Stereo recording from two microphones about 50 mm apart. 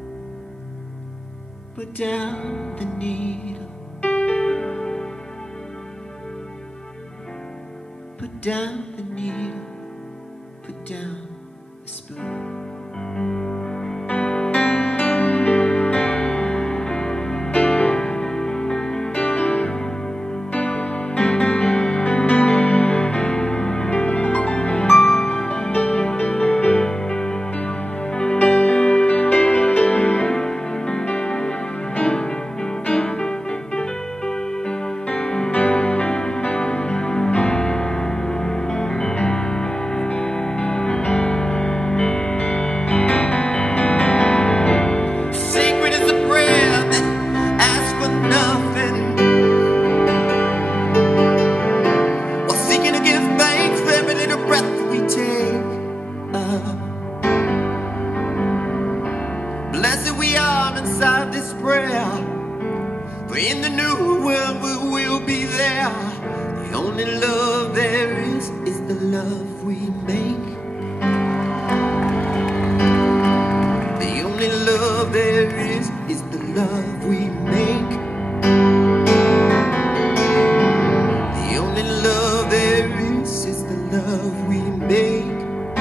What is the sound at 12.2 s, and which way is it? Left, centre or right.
Music, centre.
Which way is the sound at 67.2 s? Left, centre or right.
Left.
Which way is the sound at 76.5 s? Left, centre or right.
Left.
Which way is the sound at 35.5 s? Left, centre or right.
Left.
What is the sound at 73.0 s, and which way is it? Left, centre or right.
Music, left.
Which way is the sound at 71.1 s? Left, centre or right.
Left.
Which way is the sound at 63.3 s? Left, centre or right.
Left.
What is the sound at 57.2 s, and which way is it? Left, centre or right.
Music, left.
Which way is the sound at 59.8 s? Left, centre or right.
Left.